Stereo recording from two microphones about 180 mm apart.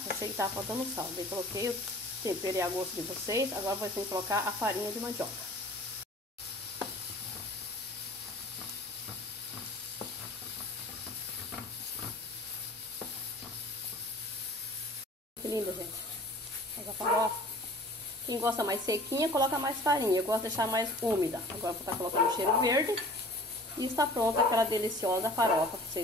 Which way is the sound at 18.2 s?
20° right (ahead or behind).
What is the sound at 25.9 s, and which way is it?
Stir, 20° right (ahead or behind).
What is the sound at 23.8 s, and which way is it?
Speech, 20° right (ahead or behind).